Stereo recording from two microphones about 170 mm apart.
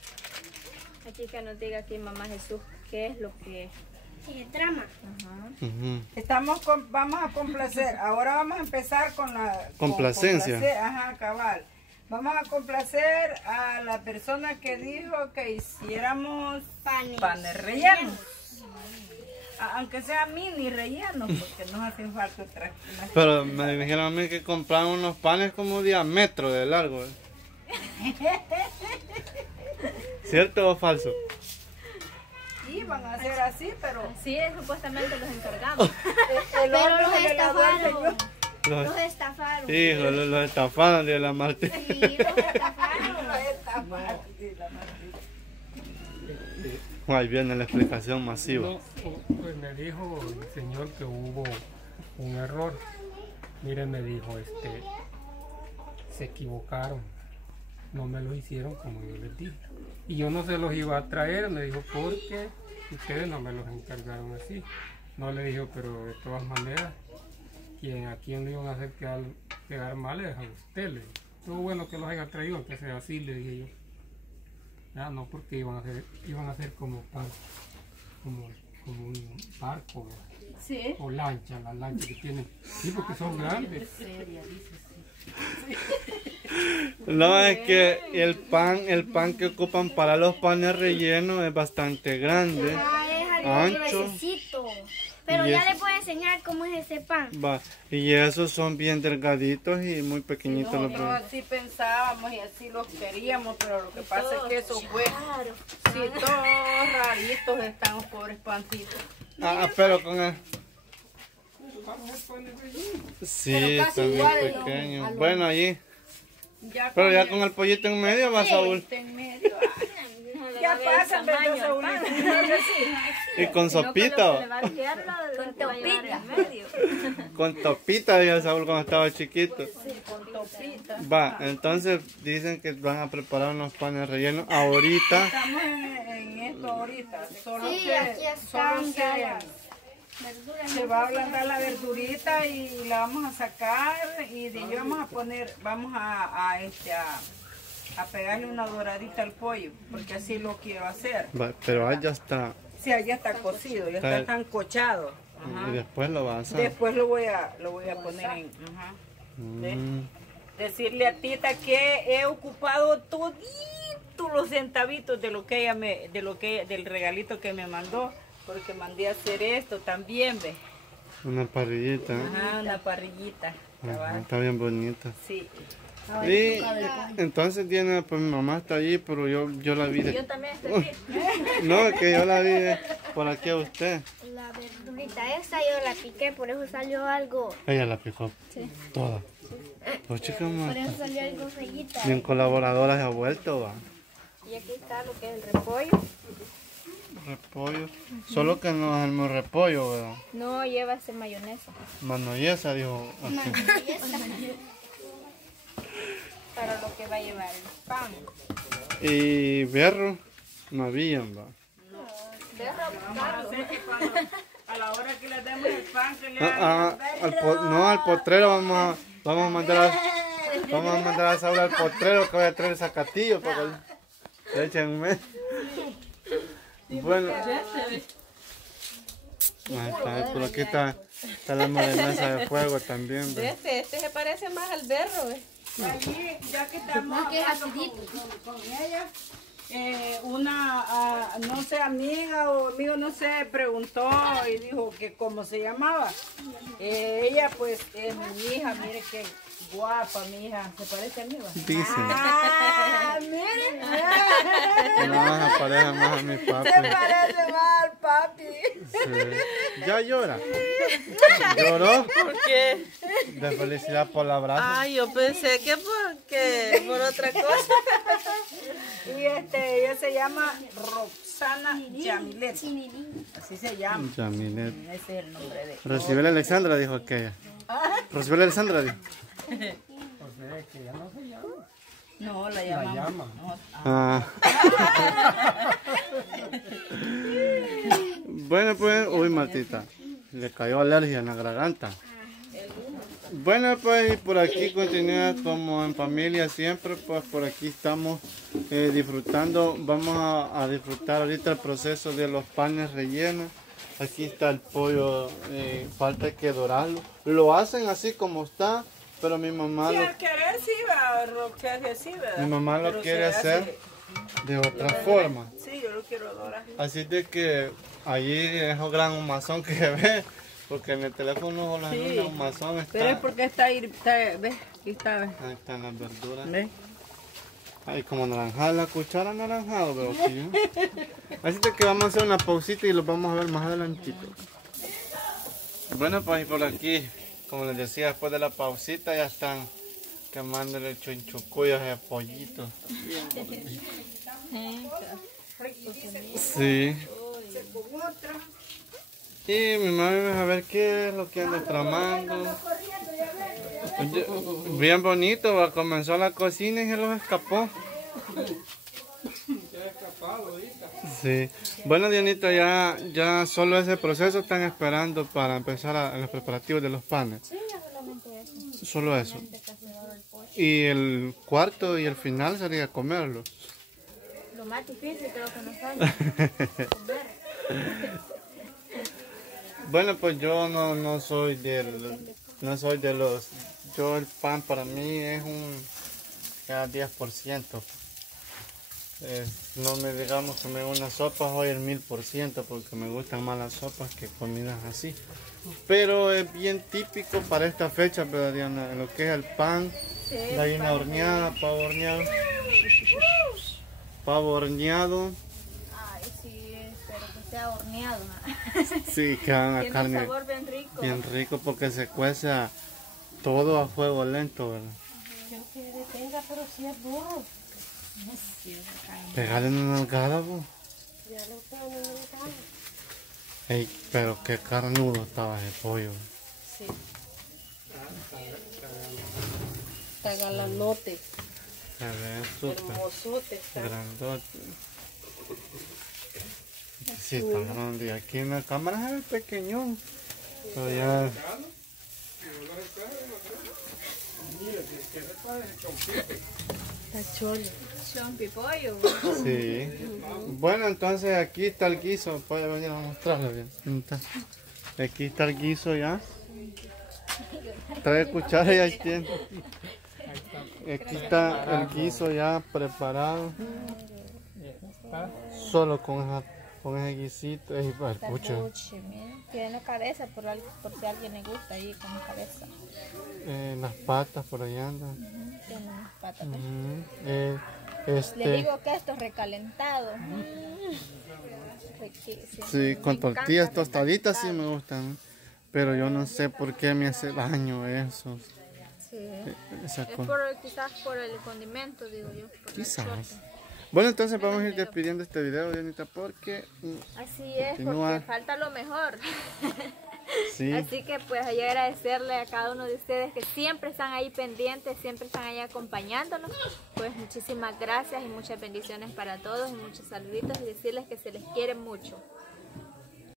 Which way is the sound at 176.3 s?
10° right (ahead or behind).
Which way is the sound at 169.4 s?
5° right (ahead or behind).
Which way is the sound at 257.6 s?
70° left (ahead or behind).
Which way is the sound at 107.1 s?
20° right (ahead or behind).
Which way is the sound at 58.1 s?
20° right (ahead or behind).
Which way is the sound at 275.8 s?
20° right (ahead or behind).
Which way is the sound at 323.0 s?
45° left (ahead or behind).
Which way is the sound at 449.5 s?
5° right (ahead or behind).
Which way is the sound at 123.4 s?
10° right (ahead or behind).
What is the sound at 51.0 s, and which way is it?
Speech, 10° right (ahead or behind).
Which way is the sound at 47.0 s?
10° right (ahead or behind).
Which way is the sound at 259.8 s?
15° right (ahead or behind).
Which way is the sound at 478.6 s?
40° right (ahead or behind).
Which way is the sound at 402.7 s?
30° right (ahead or behind).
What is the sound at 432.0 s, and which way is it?
Speech, 10° right (ahead or behind).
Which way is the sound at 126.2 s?
10° right (ahead or behind).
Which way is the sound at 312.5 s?
15° right (ahead or behind).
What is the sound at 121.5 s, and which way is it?
A woman's voice, 5° right (ahead or behind).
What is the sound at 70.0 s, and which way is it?
Speech, 15° right (ahead or behind).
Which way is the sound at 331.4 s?
Centre (ahead or behind).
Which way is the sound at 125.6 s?
15° left (ahead or behind).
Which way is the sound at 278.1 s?
20° right (ahead or behind).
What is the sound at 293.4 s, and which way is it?
Speech, 20° right (ahead or behind).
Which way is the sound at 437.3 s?
15° right (ahead or behind).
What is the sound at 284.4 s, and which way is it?
Speech, 20° left (ahead or behind).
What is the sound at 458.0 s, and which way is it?
Speech, 10° left (ahead or behind).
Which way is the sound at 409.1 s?
25° right (ahead or behind).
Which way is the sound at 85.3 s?
20° right (ahead or behind).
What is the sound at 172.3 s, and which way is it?
Speech, 20° left (ahead or behind).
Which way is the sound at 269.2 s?
5° left (ahead or behind).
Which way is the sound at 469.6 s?
50° right (ahead or behind).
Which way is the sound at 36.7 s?
25° left (ahead or behind).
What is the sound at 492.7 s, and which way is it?
Speech, 20° right (ahead or behind).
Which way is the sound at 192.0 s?
15° right (ahead or behind).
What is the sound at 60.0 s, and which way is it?
Speech, 15° right (ahead or behind).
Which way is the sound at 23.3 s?
5° right (ahead or behind).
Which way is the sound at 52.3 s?
10° right (ahead or behind).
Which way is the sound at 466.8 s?
15° right (ahead or behind).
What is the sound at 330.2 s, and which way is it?
Speech, 40° left (ahead or behind).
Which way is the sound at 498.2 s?
5° right (ahead or behind).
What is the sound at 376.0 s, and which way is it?
Speech, 5° right (ahead or behind).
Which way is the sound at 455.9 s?
10° left (ahead or behind).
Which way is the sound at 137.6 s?
20° left (ahead or behind).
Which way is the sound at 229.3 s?
5° right (ahead or behind).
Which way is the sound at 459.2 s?
30° right (ahead or behind).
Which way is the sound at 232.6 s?
10° left (ahead or behind).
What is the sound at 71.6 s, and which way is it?
Speech, 10° right (ahead or behind).